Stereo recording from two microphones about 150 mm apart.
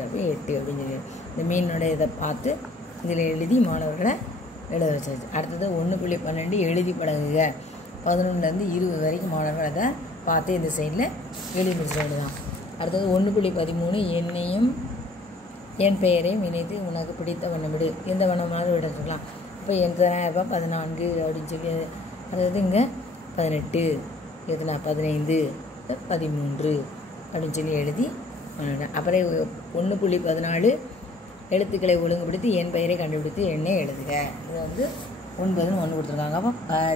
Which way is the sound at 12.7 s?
35° left (ahead or behind).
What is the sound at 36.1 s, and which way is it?
Speech, 35° left (ahead or behind).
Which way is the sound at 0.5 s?
50° left (ahead or behind).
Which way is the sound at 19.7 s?
50° left (ahead or behind).